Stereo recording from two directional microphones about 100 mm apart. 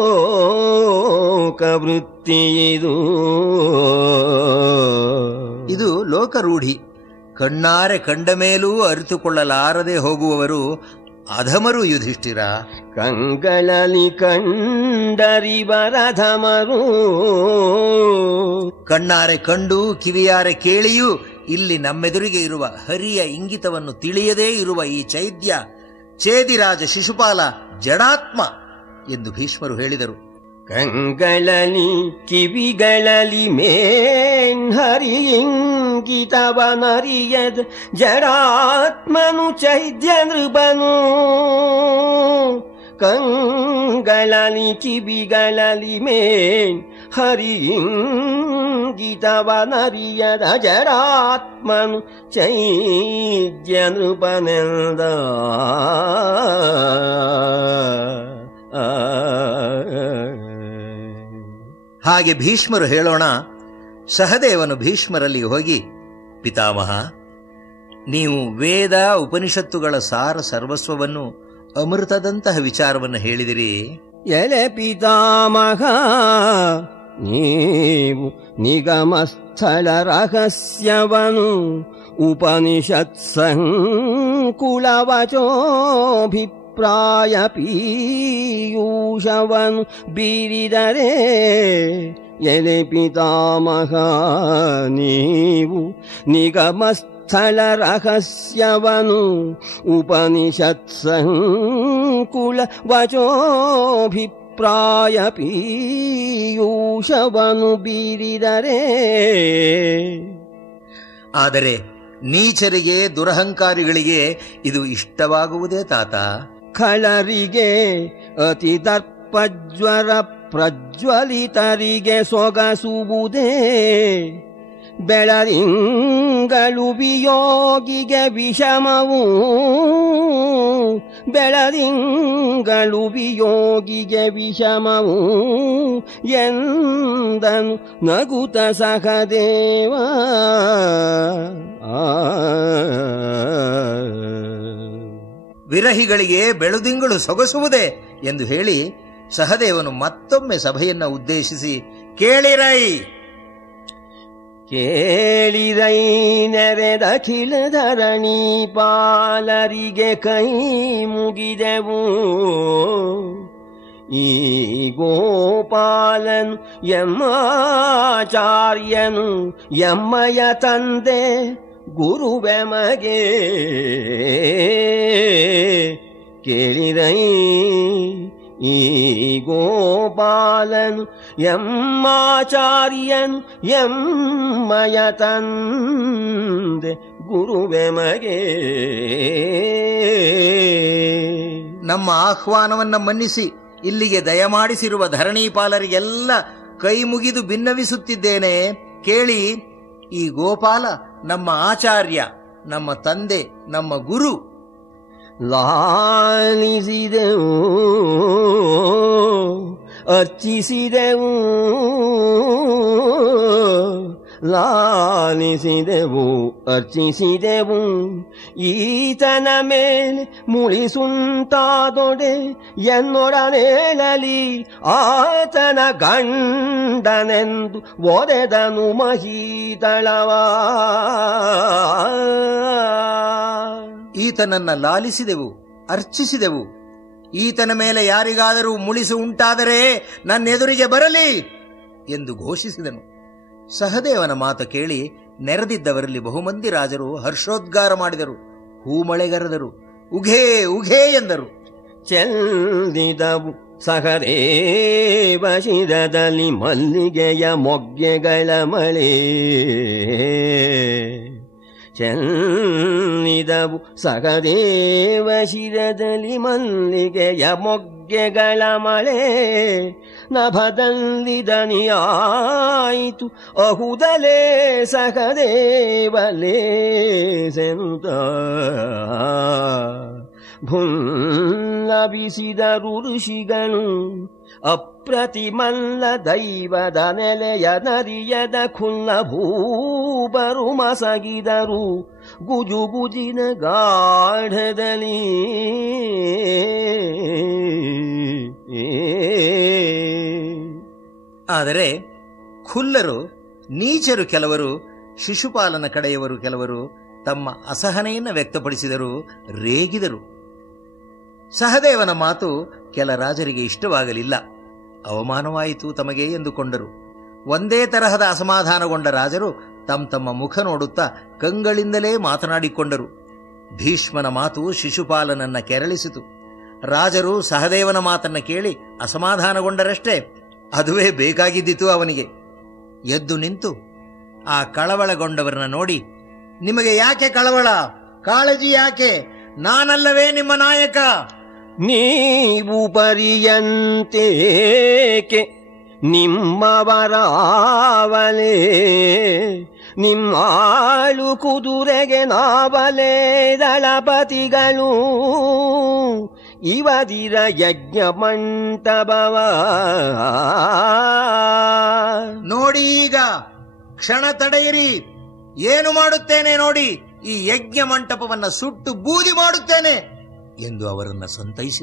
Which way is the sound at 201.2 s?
25° left (ahead or behind).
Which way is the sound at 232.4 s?
25° left (ahead or behind).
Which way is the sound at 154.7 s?
25° left (ahead or behind).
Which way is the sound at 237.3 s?
30° left (ahead or behind).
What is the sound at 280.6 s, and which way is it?
Carnatic music, 25° left (ahead or behind).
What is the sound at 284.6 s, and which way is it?
Mantra, 20° left (ahead or behind).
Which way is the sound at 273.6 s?
30° left (ahead or behind).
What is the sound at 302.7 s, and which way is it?
Speech, 30° left (ahead or behind).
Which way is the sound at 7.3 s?
40° left (ahead or behind).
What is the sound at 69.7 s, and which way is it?
A man's voice, 30° left (ahead or behind).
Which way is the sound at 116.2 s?
30° left (ahead or behind).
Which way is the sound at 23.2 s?
25° left (ahead or behind).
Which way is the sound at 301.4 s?
20° left (ahead or behind).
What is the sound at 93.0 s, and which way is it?
Mantra, 35° left (ahead or behind).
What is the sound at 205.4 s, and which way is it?
Mantra, 35° left (ahead or behind).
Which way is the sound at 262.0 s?
20° left (ahead or behind).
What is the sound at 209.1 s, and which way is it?
Mantra, 20° left (ahead or behind).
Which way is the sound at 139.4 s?
45° left (ahead or behind).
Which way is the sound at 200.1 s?
30° left (ahead or behind).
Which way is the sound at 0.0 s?
25° left (ahead or behind).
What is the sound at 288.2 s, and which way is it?
Music, 20° left (ahead or behind).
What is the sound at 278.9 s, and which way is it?
Mantra, 25° left (ahead or behind).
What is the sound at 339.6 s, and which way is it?
A man's voice, 25° left (ahead or behind).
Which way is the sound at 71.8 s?
35° left (ahead or behind).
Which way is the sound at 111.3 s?
30° left (ahead or behind).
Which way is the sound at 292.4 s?
35° left (ahead or behind).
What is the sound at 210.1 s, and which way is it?
Music, 25° left (ahead or behind).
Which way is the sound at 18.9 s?
30° left (ahead or behind).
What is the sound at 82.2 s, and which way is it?
Music, 25° left (ahead or behind).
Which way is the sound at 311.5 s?
30° left (ahead or behind).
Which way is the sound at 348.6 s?
25° left (ahead or behind).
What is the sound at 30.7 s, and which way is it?
Music, 25° left (ahead or behind).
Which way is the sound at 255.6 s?
25° left (ahead or behind).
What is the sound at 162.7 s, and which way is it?
Music, 25° left (ahead or behind).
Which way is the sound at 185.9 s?
30° left (ahead or behind).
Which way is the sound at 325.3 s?
25° left (ahead or behind).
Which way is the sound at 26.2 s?
30° left (ahead or behind).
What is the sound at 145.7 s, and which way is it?
A man's voice, 30° left (ahead or behind).